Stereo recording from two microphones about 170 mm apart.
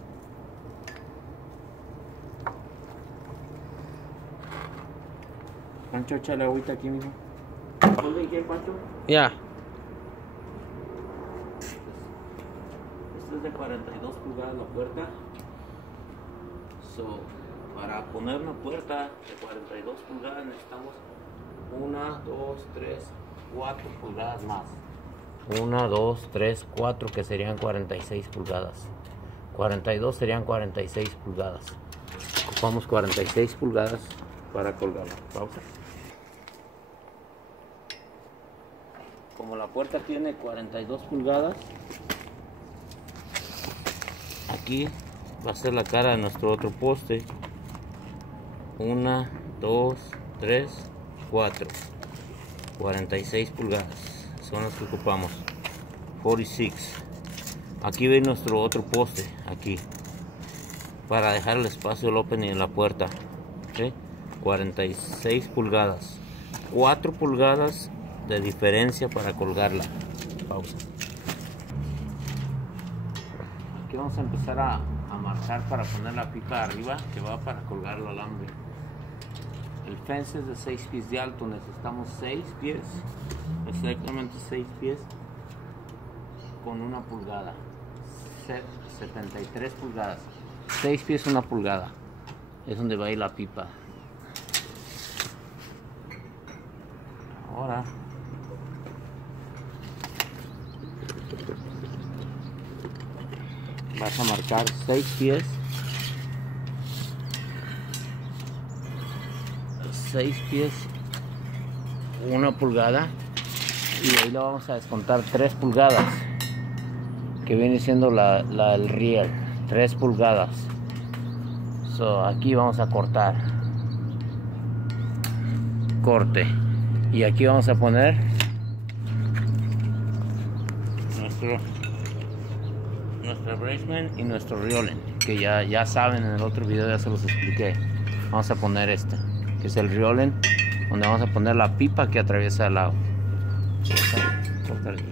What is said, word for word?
Pancho, echa agüita aquí mismo. ¿Dónde quieres, Pancho? Ya. Yeah. Este es de cuarenta y dos pulgadas la puerta. So, para poner una puerta de cuarenta y dos pulgadas necesitamos una, dos, tres, cuatro pulgadas más. Una, dos, tres, cuatro, que serían cuarenta y seis pulgadas. cuarenta y dos serían cuarenta y seis pulgadas. Ocupamos cuarenta y seis pulgadas para colgarla. Pausa. Como la puerta tiene cuarenta y dos pulgadas, aquí va a ser la cara de nuestro otro poste. Una, dos, tres, cuatro. cuarenta y seis pulgadas son las que ocupamos. cuarenta y seis. Aquí ve nuestro otro poste, aquí, para dejar el espacio del opening en la puerta. ¿Okay? cuarenta y seis pulgadas. cuatro pulgadas de diferencia para colgarla. Pausa. Aquí vamos a empezar a, a marcar para poner la pipa arriba que va para colgar el alambre. El fence es de seis pies de alto, necesitamos seis pies, exactamente seis pies con una pulgada, setenta y tres pulgadas, seis pies una pulgada, es donde va a ir la pipa. Ahora vas a marcar seis pies, seis pies, una pulgada, y de ahí le vamos a descontar tres pulgadas, que viene siendo la, la el riel, tres pulgadas. So, aquí vamos a cortar, corte, y aquí vamos a poner nuestro nuestro bracement y nuestro rioling, que ya, ya saben, en el otro video ya se los expliqué. Vamos a poner este, que es el rioling, donde vamos a poner la pipa que atraviesa el agua.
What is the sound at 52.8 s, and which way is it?
Speech, 70° left (ahead or behind).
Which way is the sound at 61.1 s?
70° left (ahead or behind).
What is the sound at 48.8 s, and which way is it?
Speech, 70° left (ahead or behind).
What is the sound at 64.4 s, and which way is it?
Speech, 70° left (ahead or behind).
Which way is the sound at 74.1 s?
10° left (ahead or behind).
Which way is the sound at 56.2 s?
75° left (ahead or behind).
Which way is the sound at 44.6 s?
70° left (ahead or behind).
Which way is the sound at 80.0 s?
10° left (ahead or behind).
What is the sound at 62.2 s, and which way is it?
Speech, 75° left (ahead or behind).